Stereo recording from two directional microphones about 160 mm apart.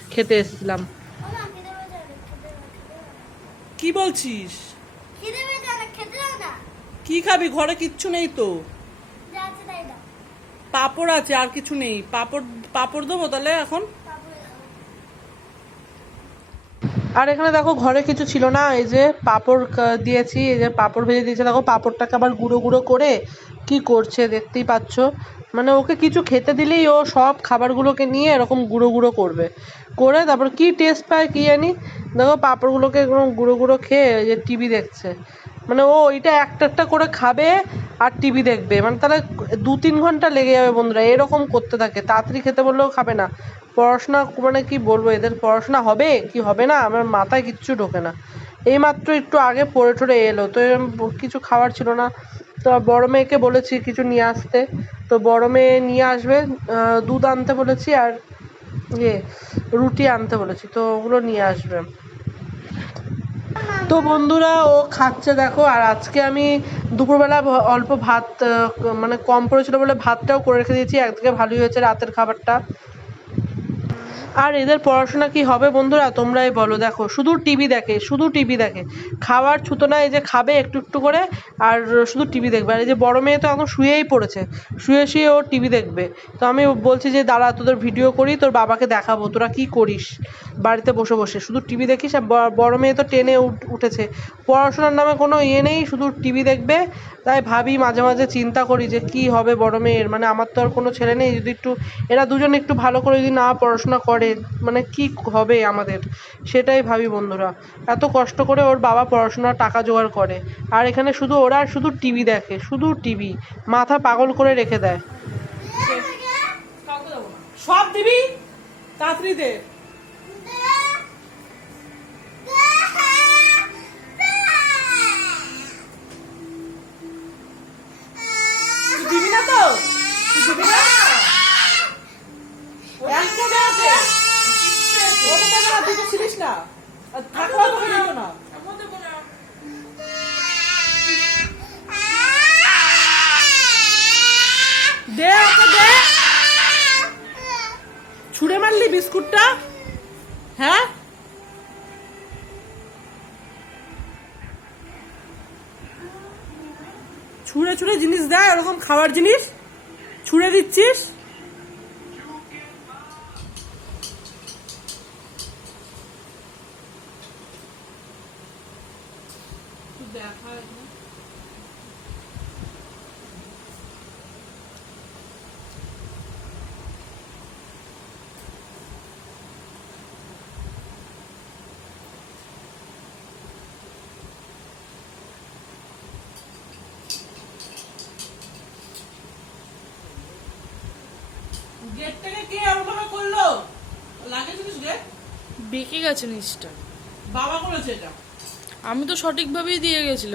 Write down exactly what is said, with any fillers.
খেতে এসেছিলাম। কি বলছিস? কি খাবি? ঘরে কিচ্ছু নেই তো। পাপড় আছে, আর কিছু নেই। পাপড় পাপড় দেবো তাহলে এখন। আর এখানে দেখো ঘরে কিছু ছিল না, এই যে পাপড় দিয়েছি, এই যে পাপড় ভেজে দিয়েছে। দেখো পাপড়টাকে আবার গুঁড়ো গুঁড়ো করে কি করছে দেখতেই পাচ্ছ। মানে ওকে কিছু খেতে দিলেই ও সব খাবারগুলোকে নিয়ে এরকম গুঁড়ো গুঁড়ো করবে, করে তারপর কি টেস্ট পায় কি জানি। দেখো পাপড়গুলোকে একদম গুঁড়ো গুঁড়ো খেয়ে এই যে টিভি দেখছে। মানে ও এটা একটা একটা করে খাবে আর টিভি দেখবে, মানে তাহলে দু তিন ঘন্টা লেগে যাবে বন্ধুরা। এরকম করতে থাকে, তাড়াতাড়ি খেতে বললেও খাবে না। পড়াশোনা মানে কি বলবো, এদের পড়াশোনা হবে কি হবে না আমার মাথায় কিচ্ছু ঢোকে না। এইমাত্র একটু আগে পড়ে টড়ে এলো, তো কিছু খাবার ছিল না, তো বড় মেয়েকে বলেছি কিছু নিয়ে আসতে, তো বড় মেয়ে নিয়ে আসবে। দুধ আনতে বলেছি আর ইয়ে রুটি আনতে বলেছি, তো ওগুলো নিয়ে আসবে। তো বন্ধুরা ও খাচ্ছে দেখো। আর আজকে আমি দুপুরবেলা অল্প ভাত মানে কম পড়েছিল বলে ভাতটাও করে রেখে দিয়েছি, একদিকে ভালোই হয়েছে রাতের খাবারটা। আর এদের পড়াশোনা কি হবে বন্ধুরা তোমরাই বলো। দেখো শুধু টিভি দেখে, শুধু টিভি দেখে, খাবার ছুতো না। এই যে খাবে একটু একটু করে আর শুধু টিভি দেখবে। আর এই যে বড় মেয়ে তো এখন শুয়েই পড়েছে, শুয়ে শুয়ে ও টিভি দেখবে। তো আমি বলছি যে দাঁড়া তোদের ভিডিও করি, তোর বাবাকে দেখাবো তোরা কি করিস বাড়িতে বসে বসে, শুধু টিভি দেখিস। আর বড় মেয়ে তো টেনে উঠেছে, পড়াশোনার নামে কোনো ইয়ে নেই, শুধু টিভি দেখবে। তাই ভাবি মাঝে মাঝে চিন্তা করি যে কি হবে বড় মেয়ের। মানে আমার তো আর কোনো ছেলে নেই, যদি একটু এরা দুজন একটু ভালো করে যদি না পড়াশোনা করে মানে কি হবে আমাদের, সেটাই ভাবি বন্ধুরা। এত কষ্ট করে ওর বাবা পড়াশোনার টাকা জোগাড় করে, আর এখানে শুধু ওরা শুধু টিভি দেখে, শুধু টিভি, মাথা পাগল করে রেখে দেয়। সব দিবি তাড়াতাড়ি দে। দিবি না তো? দিবি না? ছিলিস না থাকলেও তোকে দিত না। দে ওকে দে। ছুঁড়ে মারলি বিস্কুটটা? হ্যাঁ ছুঁড়ে ছুঁড়ে জিনিস দেয়, ওরকম খাবার জিনিস ছুঁড়ে দিচ্ছিস। গেটটাকে কে এরকম করলো? লাগিয়েছিস গেট? বেঁকে গেছে নিচটা। বাবা করেছে এটা। আমি তো সঠিকভাবেই দিয়ে গেছিলাম।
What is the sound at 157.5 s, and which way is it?
A woman's voice, 15° left (ahead or behind).